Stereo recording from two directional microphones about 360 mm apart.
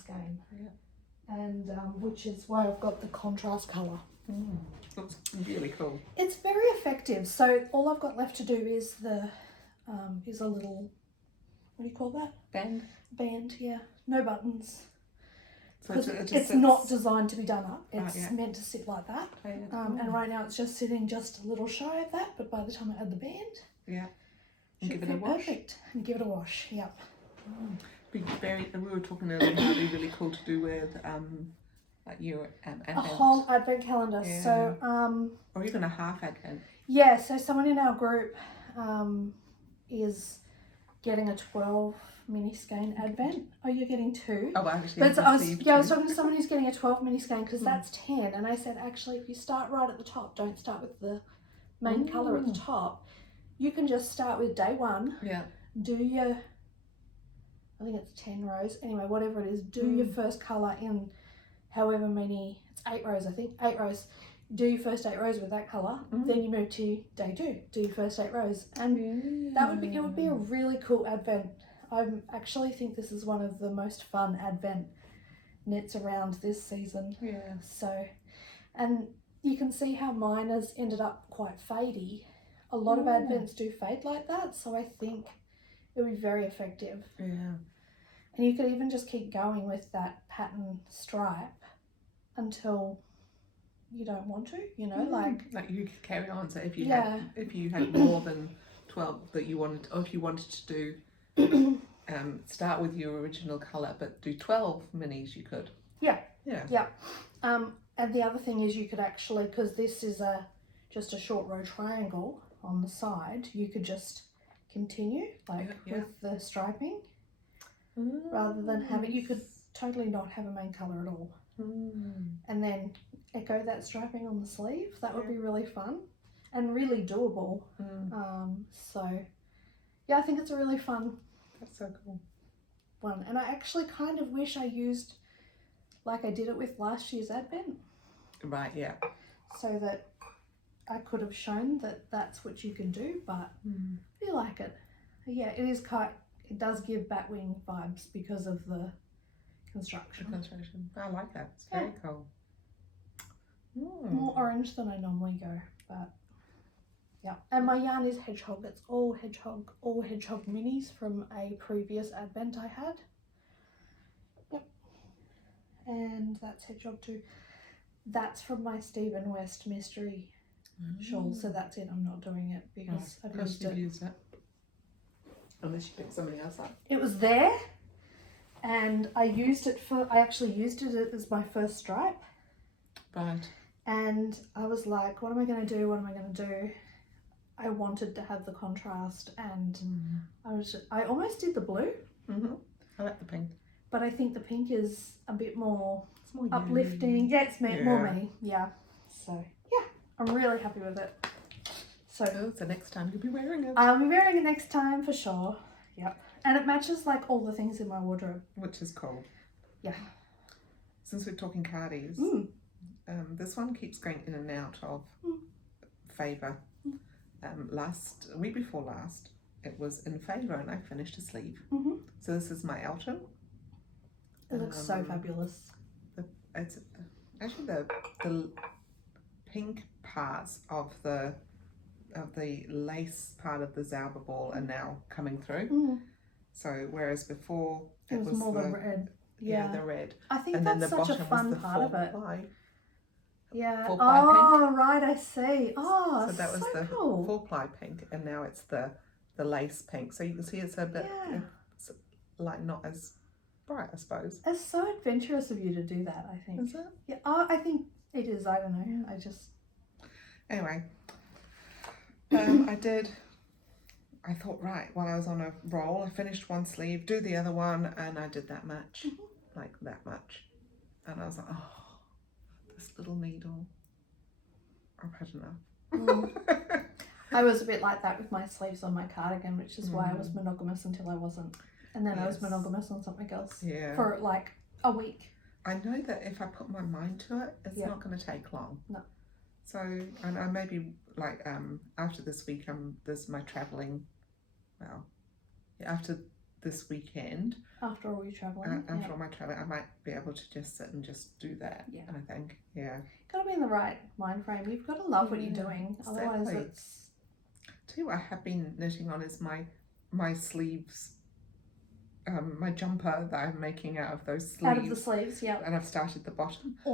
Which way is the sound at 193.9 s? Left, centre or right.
Centre.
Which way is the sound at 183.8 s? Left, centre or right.
Centre.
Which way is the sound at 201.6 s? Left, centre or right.
Centre.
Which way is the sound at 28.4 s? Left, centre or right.
Centre.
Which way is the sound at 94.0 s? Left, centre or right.
Centre.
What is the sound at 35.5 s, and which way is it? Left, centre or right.
Speech, centre.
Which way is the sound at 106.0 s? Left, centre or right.
Centre.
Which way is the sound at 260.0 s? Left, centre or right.
Centre.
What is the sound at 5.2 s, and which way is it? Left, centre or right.
Speech, centre.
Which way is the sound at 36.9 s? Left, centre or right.
Centre.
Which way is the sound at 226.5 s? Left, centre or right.
Centre.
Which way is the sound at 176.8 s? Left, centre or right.
Centre.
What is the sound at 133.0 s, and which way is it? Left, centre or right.
A woman's voice, centre.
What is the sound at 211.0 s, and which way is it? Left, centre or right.
Speech, centre.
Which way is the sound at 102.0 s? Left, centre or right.
Centre.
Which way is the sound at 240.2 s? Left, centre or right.
Centre.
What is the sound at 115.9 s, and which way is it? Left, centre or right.
Speech, centre.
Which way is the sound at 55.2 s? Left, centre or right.
Centre.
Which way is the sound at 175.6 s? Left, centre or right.
Centre.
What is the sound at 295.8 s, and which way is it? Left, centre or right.
Speech, centre.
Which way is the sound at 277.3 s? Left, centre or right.
Centre.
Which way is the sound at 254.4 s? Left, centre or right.
Centre.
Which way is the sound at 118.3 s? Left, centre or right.
Centre.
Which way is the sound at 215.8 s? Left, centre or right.
Centre.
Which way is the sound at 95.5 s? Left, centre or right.
Centre.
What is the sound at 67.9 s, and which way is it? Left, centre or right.
Speech, centre.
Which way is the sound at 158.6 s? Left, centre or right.
Centre.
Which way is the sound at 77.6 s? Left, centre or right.
Centre.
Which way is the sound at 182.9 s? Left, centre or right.
Centre.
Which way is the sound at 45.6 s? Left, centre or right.
Centre.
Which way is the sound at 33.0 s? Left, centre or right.
Centre.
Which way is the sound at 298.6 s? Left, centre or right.
Centre.